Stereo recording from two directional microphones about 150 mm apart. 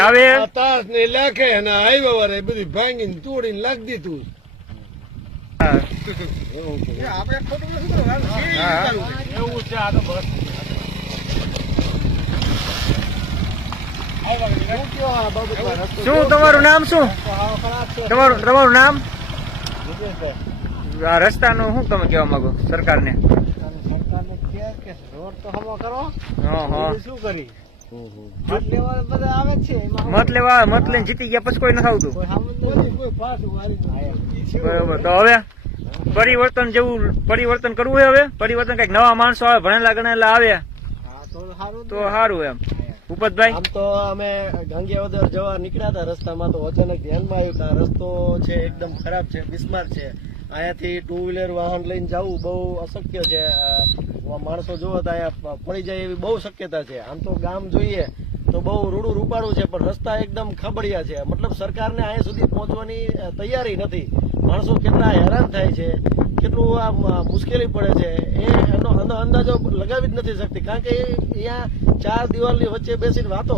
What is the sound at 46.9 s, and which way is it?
Speech, 45° right (ahead or behind).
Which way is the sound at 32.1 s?
45° right (ahead or behind).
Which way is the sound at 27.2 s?
40° right (ahead or behind).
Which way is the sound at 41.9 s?
15° right (ahead or behind).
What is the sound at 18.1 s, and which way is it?
Speech, 15° right (ahead or behind).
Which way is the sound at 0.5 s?
55° right (ahead or behind).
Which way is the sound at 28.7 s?
40° right (ahead or behind).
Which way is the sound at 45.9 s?
15° right (ahead or behind).